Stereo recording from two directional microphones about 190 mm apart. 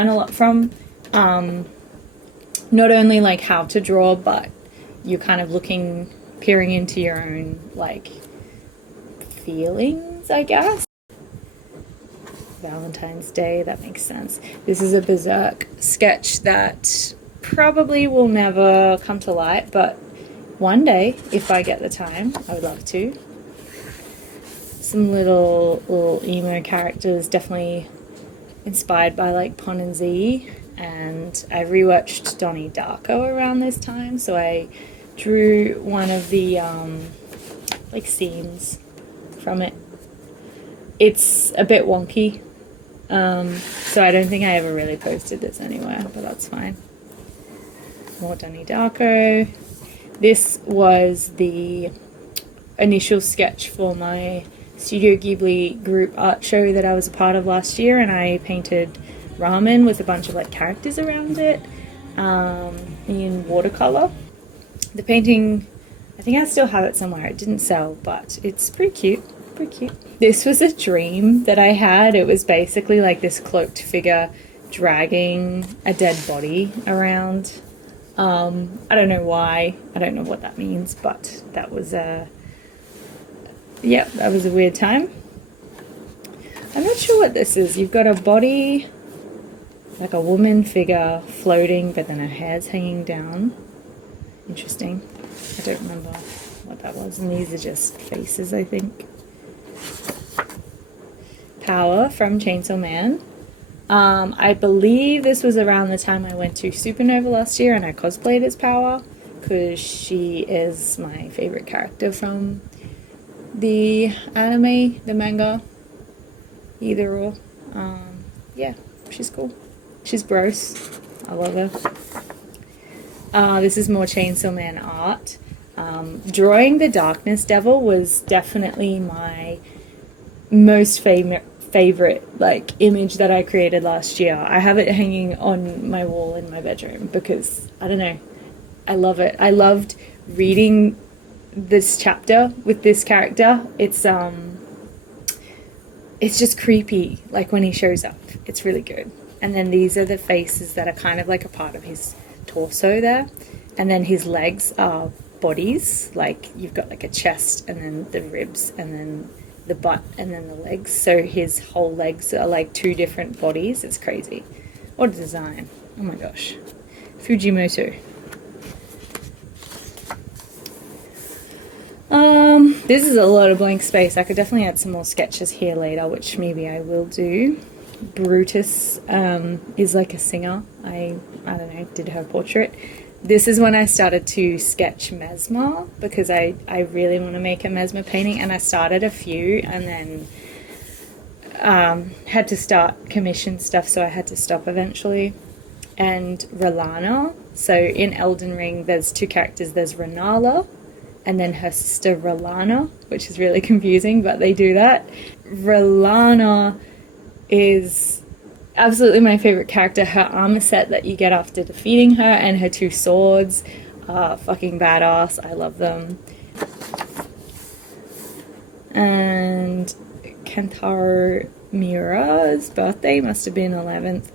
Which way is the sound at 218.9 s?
40° right (ahead or behind).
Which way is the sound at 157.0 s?
45° right (ahead or behind).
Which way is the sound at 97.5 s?
45° right (ahead or behind).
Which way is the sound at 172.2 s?
45° right (ahead or behind).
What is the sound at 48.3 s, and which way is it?
Speech, 45° right (ahead or behind).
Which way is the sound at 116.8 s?
45° right (ahead or behind).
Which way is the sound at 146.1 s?
45° right (ahead or behind).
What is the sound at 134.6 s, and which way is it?
A woman's voice, 45° right (ahead or behind).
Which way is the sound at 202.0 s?
45° right (ahead or behind).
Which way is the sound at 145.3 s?
45° right (ahead or behind).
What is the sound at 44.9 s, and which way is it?
Speech, 40° right (ahead or behind).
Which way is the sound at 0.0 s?
45° right (ahead or behind).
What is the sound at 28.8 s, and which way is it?
A woman's voice, 45° right (ahead or behind).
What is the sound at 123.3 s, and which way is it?
A woman's voice, 45° right (ahead or behind).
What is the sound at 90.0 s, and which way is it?
A woman's voice, 35° right (ahead or behind).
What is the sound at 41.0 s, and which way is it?
A woman's voice, 35° right (ahead or behind).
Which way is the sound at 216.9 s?
10° right (ahead or behind).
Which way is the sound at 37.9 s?
45° right (ahead or behind).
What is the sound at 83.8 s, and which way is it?
Speech, 45° right (ahead or behind).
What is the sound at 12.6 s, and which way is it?
Speech, 40° right (ahead or behind).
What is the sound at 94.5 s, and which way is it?
A woman's voice, 40° right (ahead or behind).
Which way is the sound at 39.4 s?
40° right (ahead or behind).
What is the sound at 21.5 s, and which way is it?
Speech, 45° right (ahead or behind).